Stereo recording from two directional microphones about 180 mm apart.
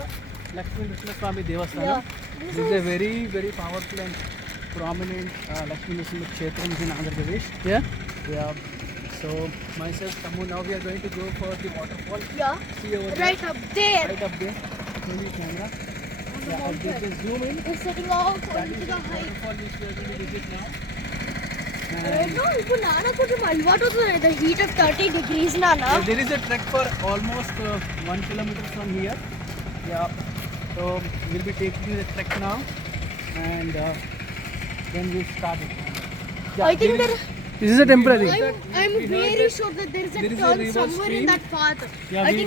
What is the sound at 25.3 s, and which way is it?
Speech, 35° right (ahead or behind).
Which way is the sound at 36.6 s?
Centre (ahead or behind).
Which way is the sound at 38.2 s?
60° left (ahead or behind).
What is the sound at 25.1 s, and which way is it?
A woman's voice, 20° right (ahead or behind).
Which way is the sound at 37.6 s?
15° right (ahead or behind).